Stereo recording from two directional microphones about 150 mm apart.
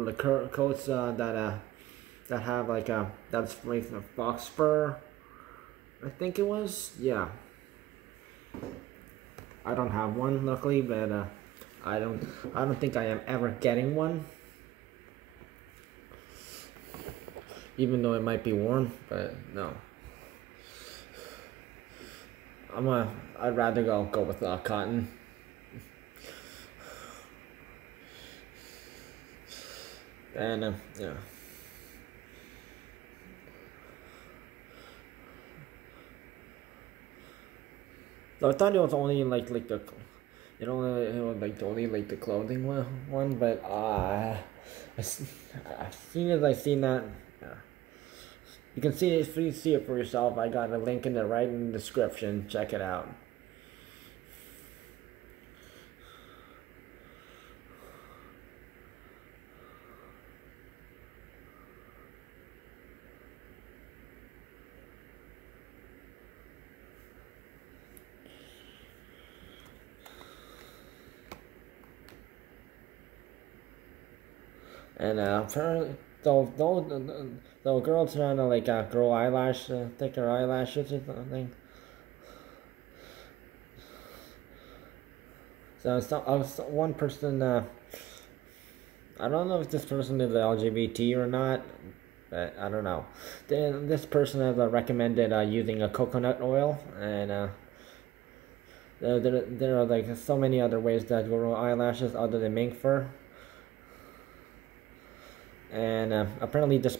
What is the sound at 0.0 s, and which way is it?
Speech, 10° right (ahead or behind).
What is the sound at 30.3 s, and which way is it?
Speech, 25° right (ahead or behind).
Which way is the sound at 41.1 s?
30° right (ahead or behind).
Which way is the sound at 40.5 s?
15° right (ahead or behind).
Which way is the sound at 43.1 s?
15° right (ahead or behind).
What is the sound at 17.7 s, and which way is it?
Speech, 25° right (ahead or behind).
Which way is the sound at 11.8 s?
30° right (ahead or behind).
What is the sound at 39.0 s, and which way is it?
Speech, 20° left (ahead or behind).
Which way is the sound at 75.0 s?
10° right (ahead or behind).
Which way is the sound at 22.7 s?
15° right (ahead or behind).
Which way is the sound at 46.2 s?
10° right (ahead or behind).